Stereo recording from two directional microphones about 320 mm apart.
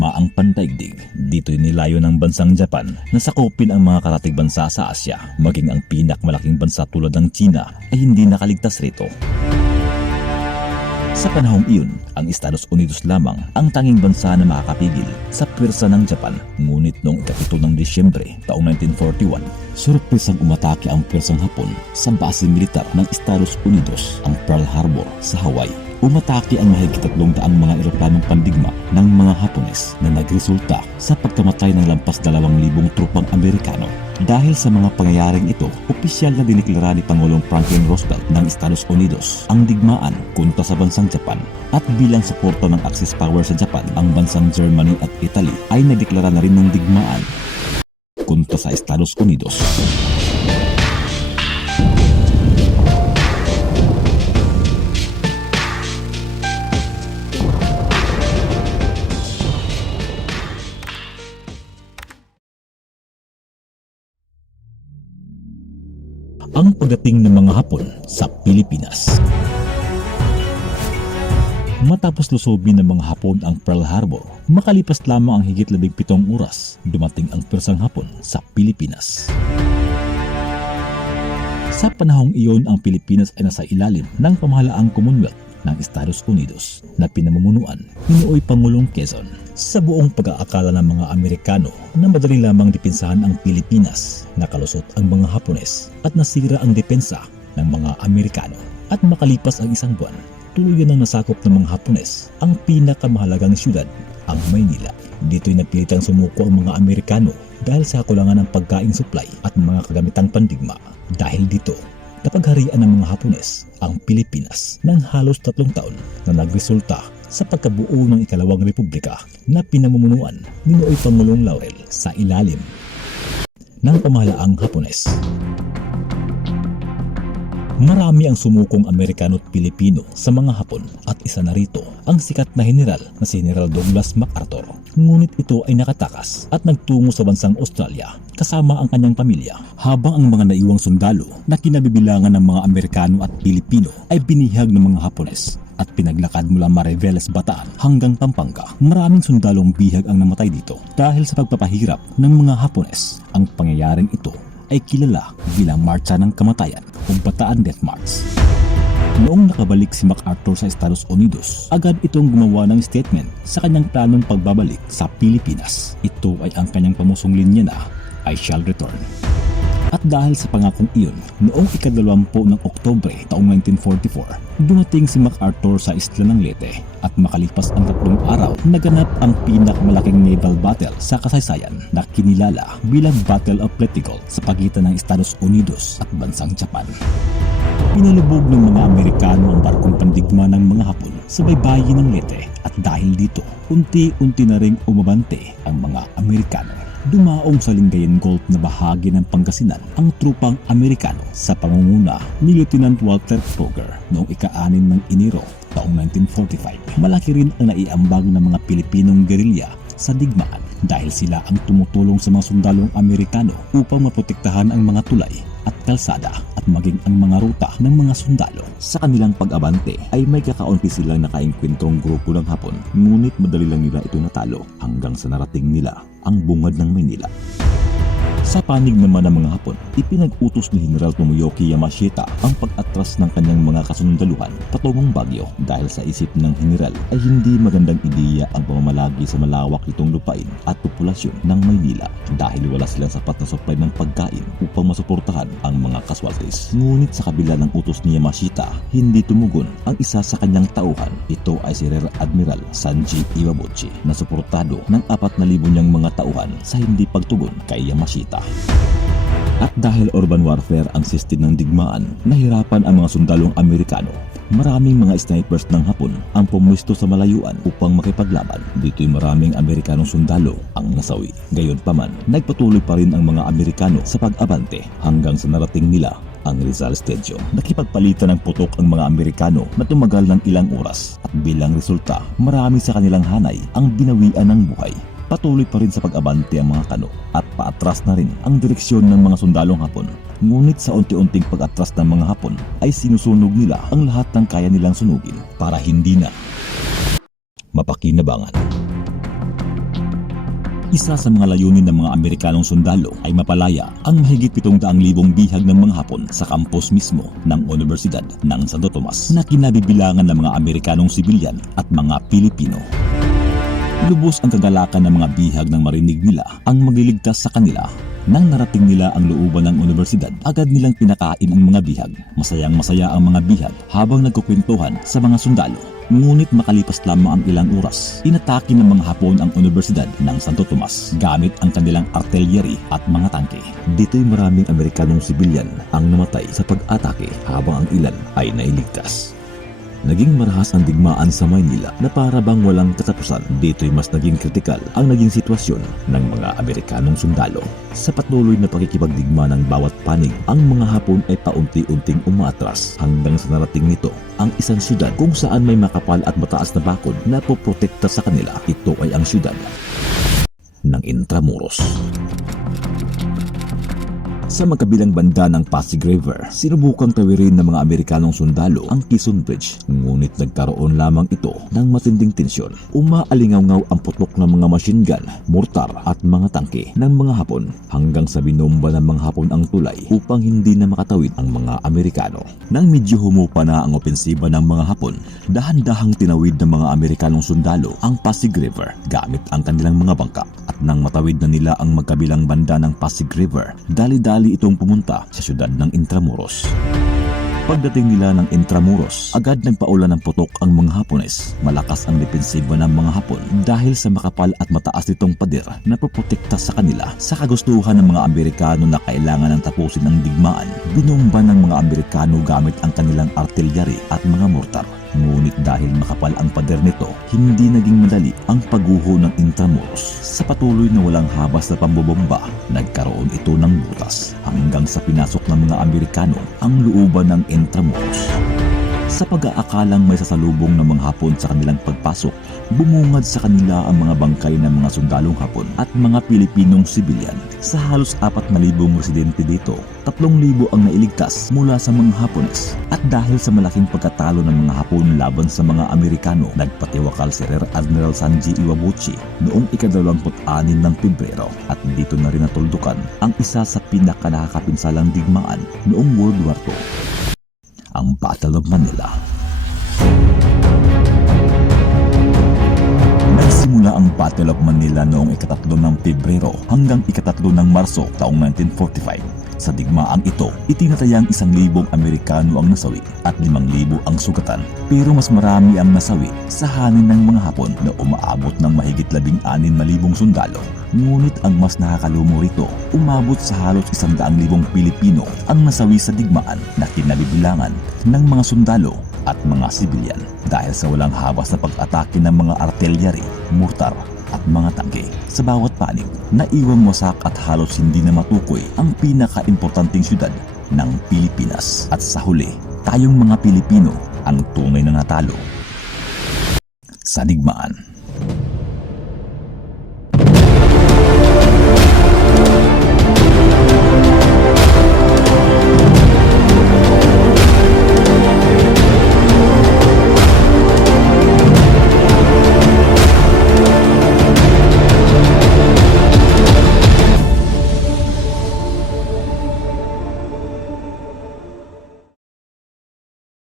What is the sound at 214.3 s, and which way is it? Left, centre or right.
Speech, left.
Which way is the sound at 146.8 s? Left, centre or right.
Left.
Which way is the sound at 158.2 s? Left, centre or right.
Centre.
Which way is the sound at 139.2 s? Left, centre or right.
Centre.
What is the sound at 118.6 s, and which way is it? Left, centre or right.
Speech, left.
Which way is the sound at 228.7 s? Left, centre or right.
Centre.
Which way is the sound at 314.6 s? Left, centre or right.
Centre.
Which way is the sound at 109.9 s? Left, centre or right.
Left.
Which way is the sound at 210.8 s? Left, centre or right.
Left.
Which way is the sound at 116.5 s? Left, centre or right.
Left.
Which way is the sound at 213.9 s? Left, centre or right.
Left.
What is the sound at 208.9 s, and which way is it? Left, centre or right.
Speech, centre.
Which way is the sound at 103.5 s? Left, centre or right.
Left.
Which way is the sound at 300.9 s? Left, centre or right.
Centre.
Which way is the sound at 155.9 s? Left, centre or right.
Centre.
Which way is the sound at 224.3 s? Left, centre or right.
Centre.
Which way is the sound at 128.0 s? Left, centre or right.
Centre.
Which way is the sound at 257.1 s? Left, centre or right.
Centre.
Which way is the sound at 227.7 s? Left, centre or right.
Centre.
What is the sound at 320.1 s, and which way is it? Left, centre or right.
Speech, centre.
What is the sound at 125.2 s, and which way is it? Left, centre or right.
Music, centre.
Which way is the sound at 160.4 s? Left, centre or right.
Left.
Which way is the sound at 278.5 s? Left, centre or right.
Centre.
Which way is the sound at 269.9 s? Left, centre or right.
Centre.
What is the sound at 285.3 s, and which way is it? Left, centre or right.
Speech, centre.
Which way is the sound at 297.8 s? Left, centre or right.
Centre.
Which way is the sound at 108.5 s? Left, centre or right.
Left.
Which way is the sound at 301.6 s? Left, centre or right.
Centre.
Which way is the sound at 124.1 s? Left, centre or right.
Left.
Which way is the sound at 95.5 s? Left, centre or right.
Left.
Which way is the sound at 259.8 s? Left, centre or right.
Centre.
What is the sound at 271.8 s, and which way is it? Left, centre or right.
Speech, centre.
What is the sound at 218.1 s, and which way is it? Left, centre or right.
Speech, left.